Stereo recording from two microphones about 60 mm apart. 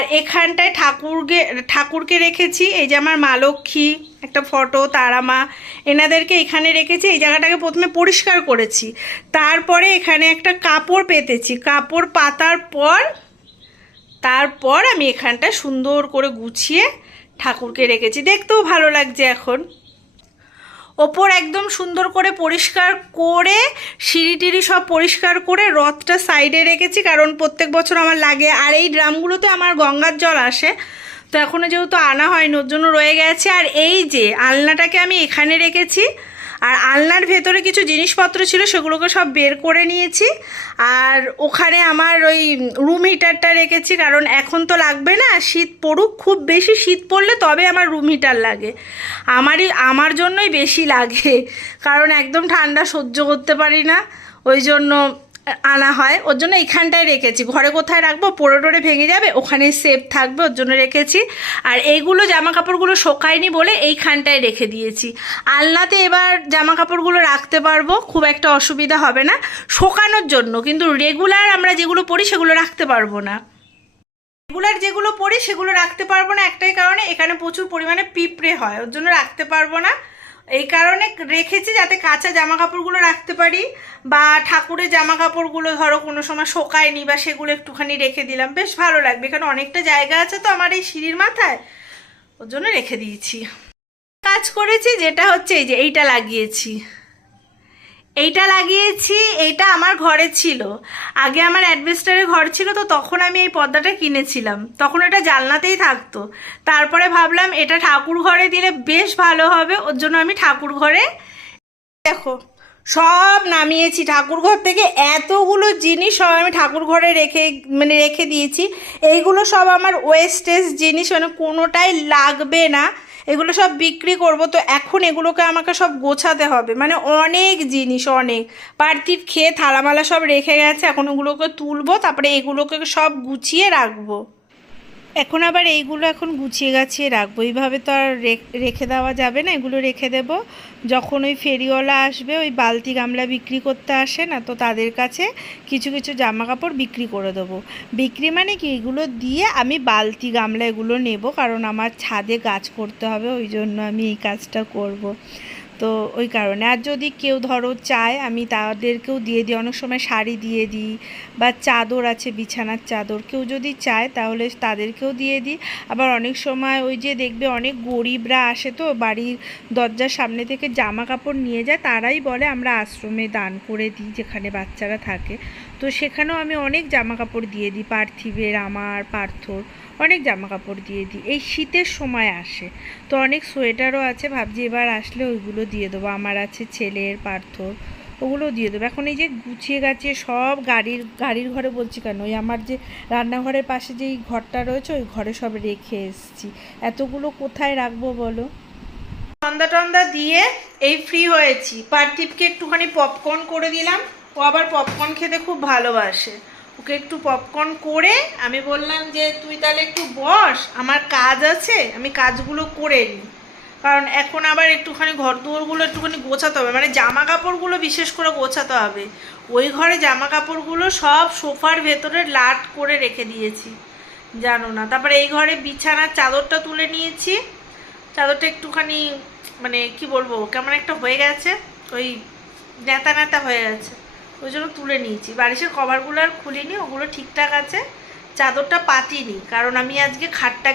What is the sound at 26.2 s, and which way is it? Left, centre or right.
Speech, right.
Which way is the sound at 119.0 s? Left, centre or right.
Right.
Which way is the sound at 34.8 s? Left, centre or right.
Centre.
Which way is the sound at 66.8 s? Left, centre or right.
Right.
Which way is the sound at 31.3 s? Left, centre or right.
Centre.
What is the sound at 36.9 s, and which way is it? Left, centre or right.
Speech, right.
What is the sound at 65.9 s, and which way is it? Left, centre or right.
Speech, right.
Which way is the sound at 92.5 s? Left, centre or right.
Centre.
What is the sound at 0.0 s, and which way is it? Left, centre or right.
Speech, right.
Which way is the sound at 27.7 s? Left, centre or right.
Right.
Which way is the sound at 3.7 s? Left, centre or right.
Right.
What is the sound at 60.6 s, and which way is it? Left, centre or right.
Speech, right.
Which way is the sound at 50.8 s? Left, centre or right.
Right.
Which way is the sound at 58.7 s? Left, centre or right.
Right.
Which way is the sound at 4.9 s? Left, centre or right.
Right.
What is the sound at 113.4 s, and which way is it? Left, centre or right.
A woman's voice, right.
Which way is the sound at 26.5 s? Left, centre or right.
Right.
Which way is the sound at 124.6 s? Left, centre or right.
Centre.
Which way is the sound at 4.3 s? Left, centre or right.
Right.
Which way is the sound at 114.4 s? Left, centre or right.
Right.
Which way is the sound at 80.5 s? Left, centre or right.
Right.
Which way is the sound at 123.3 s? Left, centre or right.
Right.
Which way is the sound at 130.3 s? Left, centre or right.
Right.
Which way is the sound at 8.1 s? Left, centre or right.
Right.